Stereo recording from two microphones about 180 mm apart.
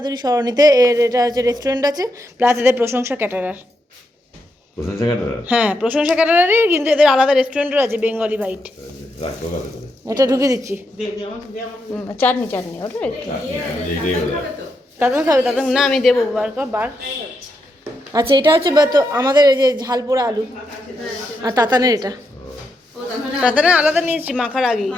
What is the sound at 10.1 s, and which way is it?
Speech, 20° right (ahead or behind).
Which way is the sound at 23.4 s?
10° right (ahead or behind).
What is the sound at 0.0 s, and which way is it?
A woman's voice, 20° right (ahead or behind).